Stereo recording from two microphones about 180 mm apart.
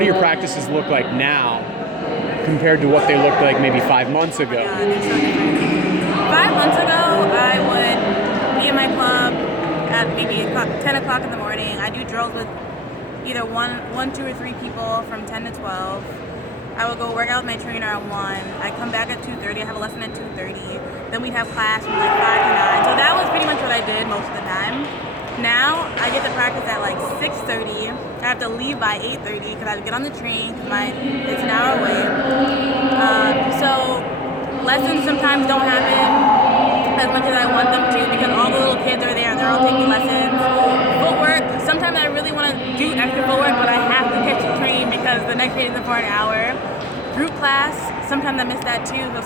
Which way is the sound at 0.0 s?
50° right (ahead or behind).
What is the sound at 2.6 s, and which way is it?
Speech, 60° right (ahead or behind).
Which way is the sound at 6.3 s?
15° left (ahead or behind).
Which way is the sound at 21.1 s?
15° left (ahead or behind).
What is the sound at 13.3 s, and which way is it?
Speech, 15° left (ahead or behind).